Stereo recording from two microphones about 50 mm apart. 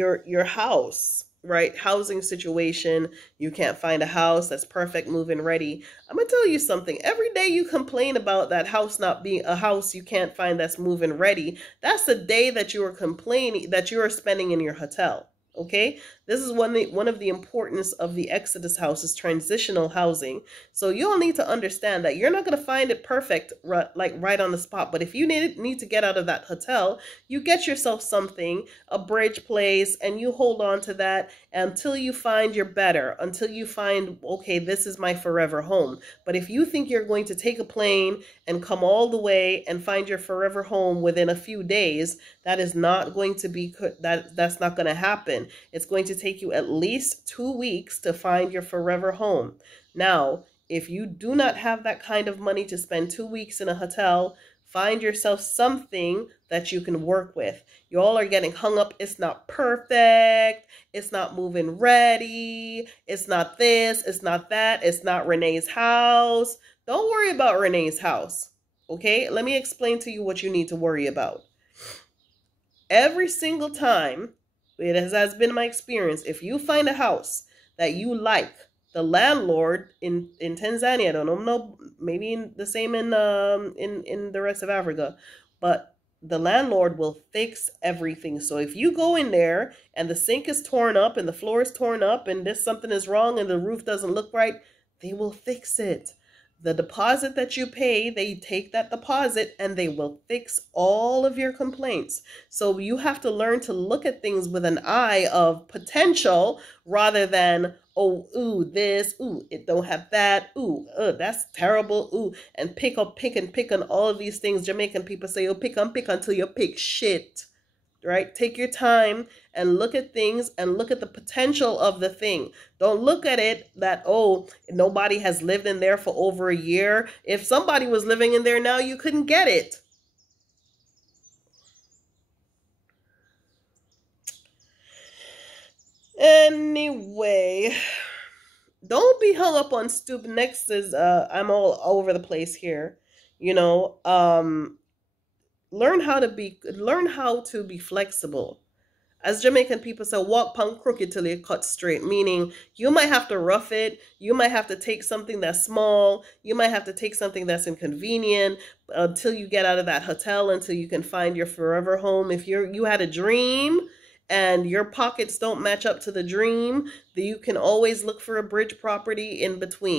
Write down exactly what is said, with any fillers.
your, your house, right? Housing situation. You can't find a house that's perfect, move-in ready. I'm going to tell you something. Every day you complain about that house not being a house you can't find that's move-in ready. That's the day that you are complaining, that you are spending in your hotel. Okay, this is one, one of the importance of the Exodus house is transitional housing. So you'll need to understand that you're not going to find it perfect right, like right on the spot. But if you need, need to get out of that hotel, you get yourself something, a bridge place, and you hold on to that until you find you're better, until you find, okay, this is my forever home. But if you think you're going to take a plane and come all the way and find your forever home within a few days, that is not going to be, that that's not going to happen. It's going to take you at least two weeks to find your forever home. Now, if you do not have that kind of money to spend two weeks in a hotel, find yourself something that you can work with. You all are getting hung up. It's not perfect. It's not move-in ready. It's not this. It's not that. It's not Renee's house. Don't worry about Renee's house. Okay? Let me explain to you what you need to worry about. Every single time, it has been my experience, if you find a house that you like, the landlord in, in Tanzania, I don't know, maybe in the same in, um, in, in the rest of Africa, but the landlord will fix everything. So if you go in there and the sink is torn up and the floor is torn up and this something is wrong and the roof doesn't look right, they will fix it. The deposit that you pay, they take that deposit and they will fix all of your complaints. So you have to learn to look at things with an eye of potential rather than, oh, ooh, this, ooh, it don't have that, ooh, uh, that's terrible, ooh, and pick up, pick and pick on all of these things. Jamaican people say, oh, pick on, pick until you pick shit, right? Take your time and look at things and look at the potential of the thing. Don't look at it that, oh, nobody has lived in there for over a year. If somebody was living in there now, you couldn't get it. Anyway, don't be hung up on stupid. Next is, uh, I'm all over the place here. You know, um, learn how to be, learn how to be flexible. As Jamaican people say, walk punk crooked till you cut straight, meaning you might have to rough it. You might have to take something that's small. You might have to take something that's inconvenient until you get out of that hotel, until you can find your forever home. If you're, you had a dream and your pockets don't match up to the dream, then you can always look for a bridge property in between.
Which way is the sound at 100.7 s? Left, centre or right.
Centre.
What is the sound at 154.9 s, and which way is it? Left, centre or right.
A woman's voice, centre.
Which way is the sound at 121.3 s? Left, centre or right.
Centre.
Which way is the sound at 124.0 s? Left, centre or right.
Centre.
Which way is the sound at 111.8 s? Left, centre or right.
Centre.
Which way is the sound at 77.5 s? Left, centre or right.
Centre.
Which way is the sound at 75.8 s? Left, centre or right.
Centre.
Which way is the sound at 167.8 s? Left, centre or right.
Centre.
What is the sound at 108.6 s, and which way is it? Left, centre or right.
Speech, right.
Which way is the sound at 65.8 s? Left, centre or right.
Centre.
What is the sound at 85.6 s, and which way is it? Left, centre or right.
Speech, centre.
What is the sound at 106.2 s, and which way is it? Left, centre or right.
Speech, centre.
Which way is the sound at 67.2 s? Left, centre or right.
Centre.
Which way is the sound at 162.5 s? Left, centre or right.
Right.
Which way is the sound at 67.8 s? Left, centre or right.
Centre.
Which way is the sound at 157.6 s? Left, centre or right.
Centre.